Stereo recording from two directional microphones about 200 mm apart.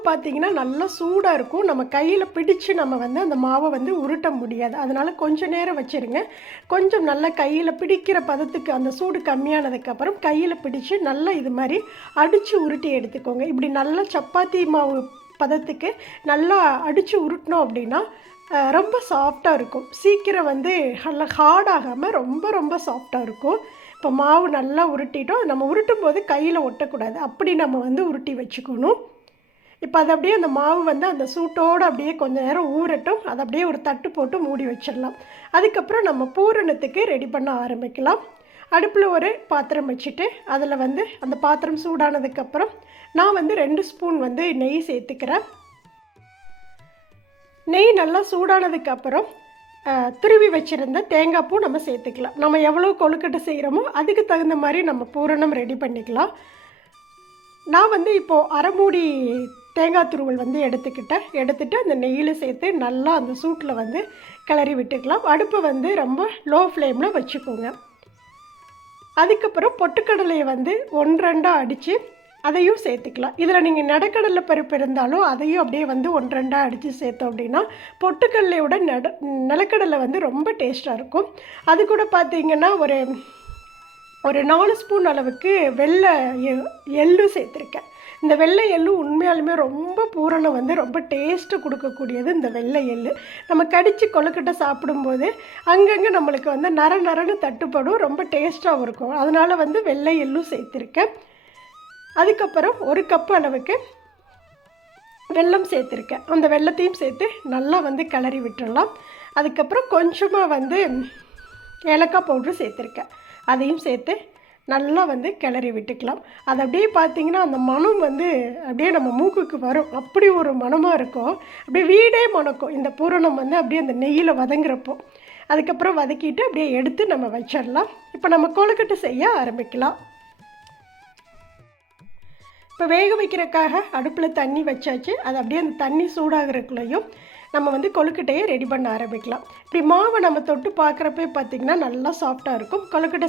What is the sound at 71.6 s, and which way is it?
Music, 5° right (ahead or behind).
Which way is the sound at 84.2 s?
5° right (ahead or behind).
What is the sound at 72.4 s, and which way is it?
A woman's voice, 10° right (ahead or behind).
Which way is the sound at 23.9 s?
5° right (ahead or behind).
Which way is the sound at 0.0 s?
5° right (ahead or behind).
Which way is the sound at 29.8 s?
10° right (ahead or behind).